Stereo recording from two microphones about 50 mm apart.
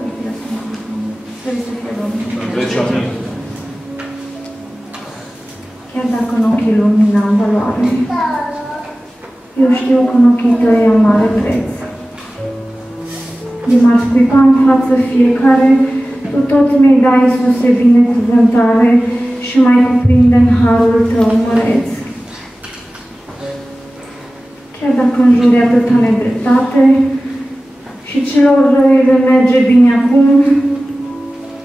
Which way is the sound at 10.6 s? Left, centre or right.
Left.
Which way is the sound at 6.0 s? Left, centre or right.
Centre.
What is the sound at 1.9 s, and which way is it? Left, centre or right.
A man's voice, centre.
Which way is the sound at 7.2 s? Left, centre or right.
Centre.